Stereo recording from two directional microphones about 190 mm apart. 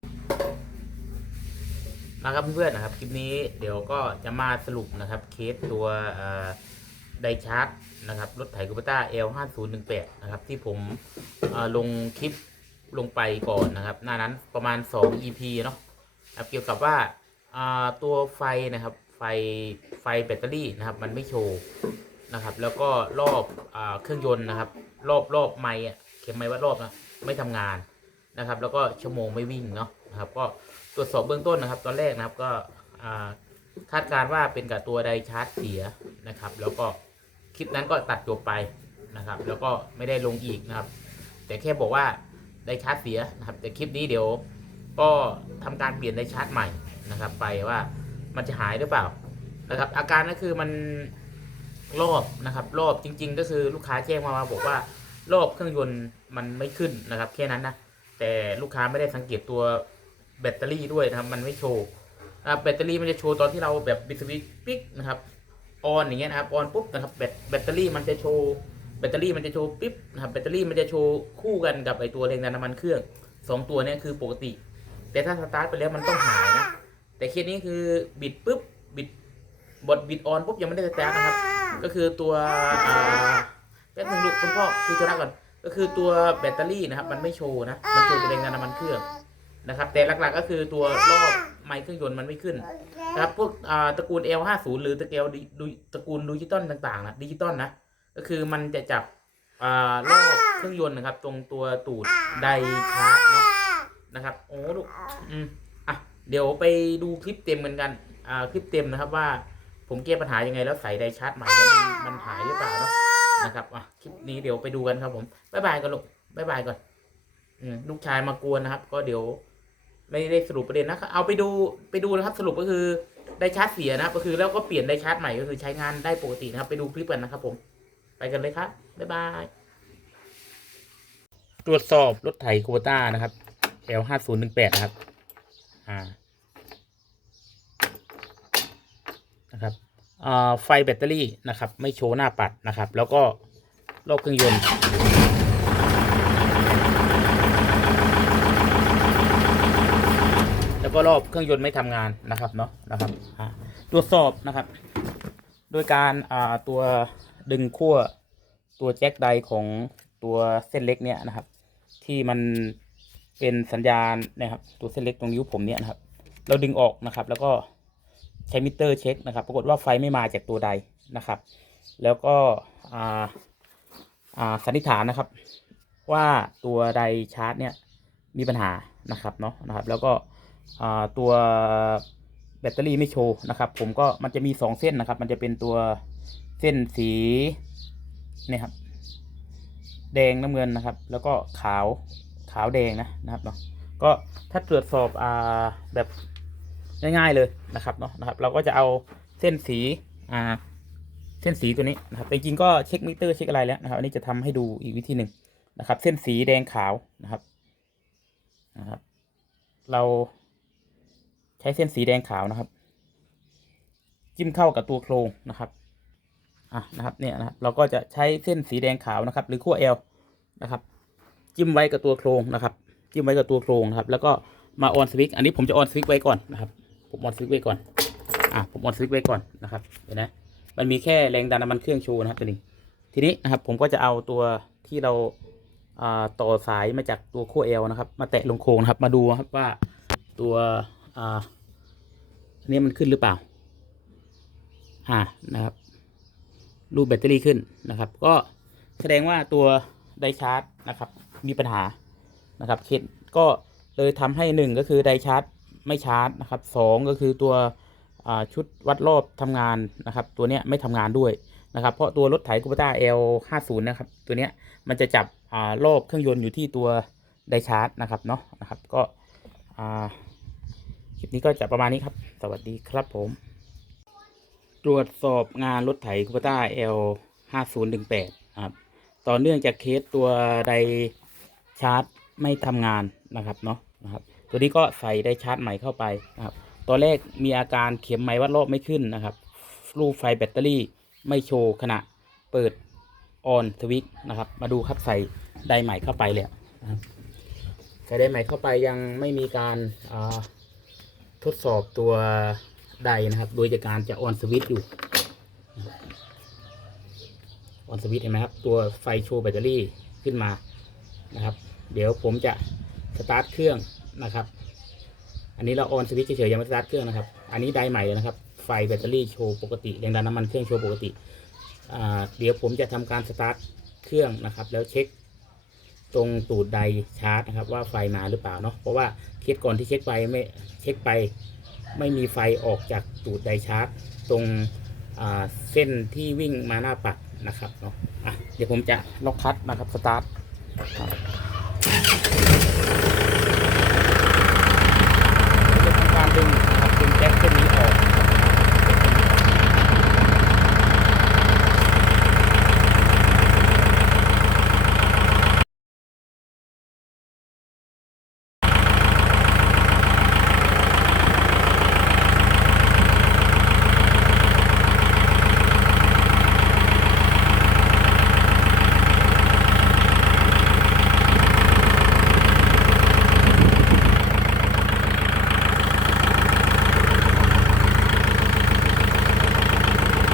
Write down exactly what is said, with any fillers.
มาครับเพื่อนๆนะครับคลิปนี้เดี๋ยวก็จะมาสรุปนะครับเคสตัวไดชาร์จนะครับรถไถคูเปต้า แอล ห้าศูนย์หนึ่งแปด นะครับที่ผมลงคลิปลงไปก่อนนะครับหน้านั้นประมาณสอง อี พี เนาะเกี่ยวกับว่าตัวไฟนะครับไฟไฟแบตเตอรี่นะครับมันไม่โชว์นะครับแล้วก็รอบเครื่องยนต์นะครับรอบรอบไม้เข็มไม้วัดรอบนะไม่ทำงานนะครับแล้วก็ชั่วโมงไม่วิ่งเนาะนะครับก็ตรวจสอบเบื้องต้นนะครับตอนแรกนะครับก็คาดการณ์ว่าเป็นกับตัวไดชาร์จเสียนะครับแล้วก็คลิปนั้นก็ตัดจบไปนะครับแล้วก็ไม่ได้ลงอีกนะครับแต่แค่บอกว่าไดชาร์จเสียนะครับแต่คลิปนี้เดี๋ยวก็ทำการเปลี่ยนไดชาร์จใหม่นะครับไปว่ามันจะหายหรือเปล่านะครับอาการก็คือมันรอบนะครับรอบจริงๆก็คือลูกค้าแจ้งมาบอกว่ารอบเครื่องยนต์มันไม่ขึ้นนะครับแค่นั้นนะแต่ลูกค้าไม่ได้สังเกตตัวแบตเตอรี่ด้วยนะครับมันไม่โชว์นะครับแบตเตอรี่มันจะโชว์ตอนที่เราแบบบิดสวิตช์ปิ๊กนะครับออนอย่างเงี้ยนะครับออนปุ๊บนะครับแบตแบตเตอรี่มันจะโชว์แบตเตอรี่มันจะโชว์ปิ๊บนะครับแบตเตอรี่มันจะโชว์คู่กันกับไอตัวแรงดันน้ำมันเครื่องสองตัวนี้คือปกติแต่ถ้าสตาร์ทไปแล้วมันต้องหายนะแต่เคสนี้คือบิดปุ๊บบิดบดบิดออนปุ๊บยังไม่ได้สตาร์ทนะครับก็คือตัวแป๊บนึงลูกคุณพ่อคุยธุระก่อนก็คือตัวแบตเตอรี่นะครับมันไม่โชว์นะมันโชว์แรงดันน้ำมันเครื่องนะครับแต่หลักๆก็คือตัวรอบไมค์เครื่องยนต์มันไม่ขึ้นนะครับพวกตระกูล แอล ห้าสิบ หรือตระกูลตระกูลดิจิตอลต่างๆนะดิจิตอลนะก็คือมันจะจับรอบเครื่องยนต์นะครับตรงตัวตูดไดชาร์จเนาะนะครับโอ้ลูกอืมอ่ะเดี๋ยวไปดูคลิปเต็มกันกันอ่าคลิปเต็มนะครับว่าผมแก้ปัญหายังไงแล้วใส่ไดชาร์จใหม่แล้วมันมันหายหรือเปล่าเนาะนะครับอ่ะคลิปนี้เดี๋ยวไปดูกันครับผมบ๊ายบายก่อนลูกบ๊ายบายก่อนอืมลูกชายมากวนนะครับก็เดี๋ยวไม่ได้สรุปประเด็นนะเอาไปดูไปดูนะครับสรุปก็คือไดชาร์จเสียนะครับก็คือแล้วก็เปลี่ยนไดชาร์จใหม่ก็คือใช้งานได้ปกตินะครับไปดูคลิปกันนะครับผมไปกันเลยครับบ๊ายบายตรวจสอบรถไถคูเปต้านะครับ แอล ห้าศูนย์หนึ่งแปด นะครับอ่านะครับอ่าไฟแบตเตอรี่นะครับไม่โชว์หน้าปัดนะครับแล้วก็รอบเครื่องยนต์แล้วก็รอบเครื่องยนต์ไม่ทำงานนะครับเนาะนะครับตรวจสอบนะครับโดยการอ่าตัวดึงขั้วตัวแจ็คไดของตัวเส้นเล็กเนี่ยนะครับที่มันเป็นสัญญาณนะครับตัวเส้นเล็กตรงนิ้วผมเนี่ยนะครับเราดึงออกนะครับแล้วก็ใช้มิเตอร์เช็คนะครับปรากฏว่าไฟไม่มาจากตัวใดนะครับแล้วก็อ่าอ่าสันนิษฐานนะครับว่าตัวไดชาร์จเนี่ยมีปัญหานะครับเนาะนะครับแล้วก็ตัวแบตเตอรี่ไม่โชว์นะครับผมก็มันจะมีสองเส้นนะครับมันจะเป็นตัวเส้นสีนี่ครับแดงน้ำเงินนะครับแล้วก็ขาวขาวแดงนะนะครับเนาะก็ถ้าตรวจสอบอ่าแบบง่ายๆเลยนะครับเนาะนะครับเราก็จะเอาเส้นสีอ่าเส้นสีตัวนี้นะครับจริงๆก็เช็คมิเตอร์เช็คอะไรแล้วนะครับอันนี้จะทำให้ดูอีกวิธีหนึ่งนะครับเส้นสีแดงขาวนะครับนะครับ เราใช้เส้นสีแดงขาวนะครับจิ้มเข้ากับตัวโครงนะครับอ่ะนะครับเนี่ยนะครับเราก็จะใช้เส้นสีแดงขาวนะครับหรือขั้ว L นะครับจิ้มไว้กับตัวโครงนะครับจิ้มไว้กับตัวโครงนะครับแล้วก็มาออนสวิตช์อันนี้ผมจะออนสวิตช์ไว้ก่อนนะครับผมออนสวิตช์ไว้ก่อนอ่ะผมออนสวิตช์ไว้ก่อนนะครับเห็นไหมมันมีแค่แรงดันน้ำมันเครื่องโชว์นะครับตัวนี้ทีนี้นะครับผมก็จะเอาตัวที่เราต่อสายมาจากตัวขั้ว L นะครับมาแตะลงโครงนะครับมาดูครับว่าตัวอันนี้มันขึ้นหรือเปล่าอ่านะครับรูปแบตเตอรี่ขึ้นนะครับก็แสดงว่าตัวไดชาร์จนะครับมีปัญหานะครับเคสก็เลยทำให้หนึ่งก็คือไดชาร์จไม่ชาร์จนะครับสองก็คือตัวชุดวัดรอบทำงานนะครับตัวเนี้ยไม่ทำงานด้วยนะครับเพราะตัวรถไถคูเปต้า แอล ห้าสิบ นะครับตัวเนี้ยมันจะจับรอบเครื่องยนต์อยู่ที่ตัวไดชาร์จนะครับเนาะนะครับก็คลิปนี้ก็จะประมาณนี้ครับสวัสดีครับผมตรวจสอบงานรถไถคูเปต้า แอล ห้าสิบ หนึ่งแปดครับต่อเนื่องจากเคสตัวไดชาร์จไม่ทำงานนะครับเนาะนะครับตัวนี้ก็ใส่ไดชาร์จใหม่เข้าไปนะครับตอนแรกมีอาการเข็มไม้วัดรอบไม่ขึ้นนะครับรูปไฟแบตเตอรี่ไม่โชว์ขณะเปิดออนสวิตช์นะครับมาดูครับใส่ไดใหม่เข้าไปเลยนะครับใส่ไดใหม่เข้าไปยังไม่มีการทดสอบตัวไดนะครับโดยจากการจะออนสวิตช์อยู่ออนสวิตช์เห็นไหมครับตัวไฟโชว์แบตเตอรี่ขึ้นมานะครับเดี๋ยวผมจะสตาร์ทเครื่องนะครับอันนี้เราออนสวิตช์เฉยๆยังไม่สตาร์ทเครื่องนะครับอันนี้ไดใหม่เลยนะครับไฟแบตเตอรี่โชว์ปกติแรงดันน้ำมันเครื่องโชว์ปกติเดี๋ยวผมจะทำการสตาร์ทเครื่องนะครับแล้วเช็คตรงตูดไดชาร์จนะครับว่าไฟมาหรือเปล่าเนาะเพราะว่าเคสก่อนที่เช็คไปไม่เช็คไปไม่มีไฟออกจากตูดไดชาร์จตรงเส้นที่วิ่งมาหน้าปัดนะครับเนาะอ่ะเดี๋ยวผมจะล็อกคัทนะครับสตาร์ทจะทำการดึงนะครับดึงแจ็คเส้นนี้ออก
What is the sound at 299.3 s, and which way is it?
Speech, 25° left (ahead or behind).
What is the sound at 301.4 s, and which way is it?
Speech, 15° left (ahead or behind).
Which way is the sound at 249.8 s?
25° left (ahead or behind).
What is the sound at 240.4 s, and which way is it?
Speech, 30° left (ahead or behind).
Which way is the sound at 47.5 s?
Centre (ahead or behind).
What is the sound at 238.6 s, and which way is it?
Speech, 55° left (ahead or behind).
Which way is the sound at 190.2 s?
10° left (ahead or behind).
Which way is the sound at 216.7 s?
15° left (ahead or behind).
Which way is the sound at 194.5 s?
5° right (ahead or behind).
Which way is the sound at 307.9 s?
30° left (ahead or behind).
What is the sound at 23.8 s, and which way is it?
Speech, 5° left (ahead or behind).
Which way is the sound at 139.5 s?
10° left (ahead or behind).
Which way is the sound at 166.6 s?
5° left (ahead or behind).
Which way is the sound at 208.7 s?
15° left (ahead or behind).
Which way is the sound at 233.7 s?
20° left (ahead or behind).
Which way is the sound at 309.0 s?
25° left (ahead or behind).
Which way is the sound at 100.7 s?
Centre (ahead or behind).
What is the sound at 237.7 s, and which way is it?
Speech, 20° left (ahead or behind).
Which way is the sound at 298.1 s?
20° left (ahead or behind).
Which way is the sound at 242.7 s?
60° left (ahead or behind).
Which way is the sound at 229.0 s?
15° left (ahead or behind).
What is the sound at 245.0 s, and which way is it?
Speech, 40° left (ahead or behind).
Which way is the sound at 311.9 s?
30° left (ahead or behind).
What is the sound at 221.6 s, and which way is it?
Speech, 15° left (ahead or behind).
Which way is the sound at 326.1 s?
30° left (ahead or behind).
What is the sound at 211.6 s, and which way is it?
Speech, 10° left (ahead or behind).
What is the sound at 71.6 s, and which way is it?
Speech, centre (ahead or behind).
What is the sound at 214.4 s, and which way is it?
Speech, 10° left (ahead or behind).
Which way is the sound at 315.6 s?
30° left (ahead or behind).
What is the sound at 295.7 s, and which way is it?
Speech, 30° left (ahead or behind).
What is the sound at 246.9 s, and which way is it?
Speech, 45° left (ahead or behind).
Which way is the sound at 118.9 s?
5° right (ahead or behind).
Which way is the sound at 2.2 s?
Centre (ahead or behind).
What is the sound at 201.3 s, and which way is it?
Speech, 20° left (ahead or behind).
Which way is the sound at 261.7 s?
20° left (ahead or behind).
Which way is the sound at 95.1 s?
Centre (ahead or behind).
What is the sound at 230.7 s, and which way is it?
Speech, 35° left (ahead or behind).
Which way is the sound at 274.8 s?
5° left (ahead or behind).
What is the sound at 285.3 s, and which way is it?
Speech, 5° left (ahead or behind).